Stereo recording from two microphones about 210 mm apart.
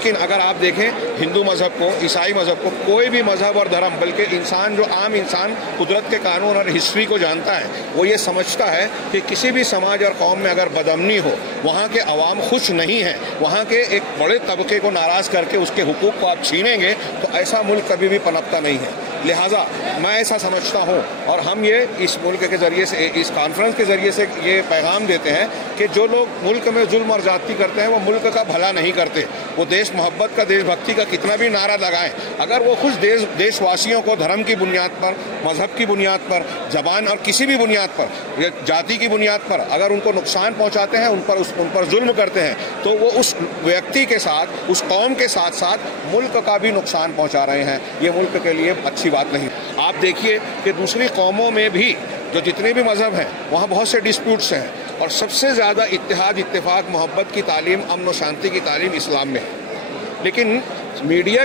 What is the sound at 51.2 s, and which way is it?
A man's voice, 65° left (ahead or behind).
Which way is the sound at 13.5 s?
50° left (ahead or behind).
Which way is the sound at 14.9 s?
70° left (ahead or behind).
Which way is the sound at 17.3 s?
50° left (ahead or behind).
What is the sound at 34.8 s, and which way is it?
Speech, 45° left (ahead or behind).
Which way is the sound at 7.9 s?
50° left (ahead or behind).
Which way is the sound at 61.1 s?
55° left (ahead or behind).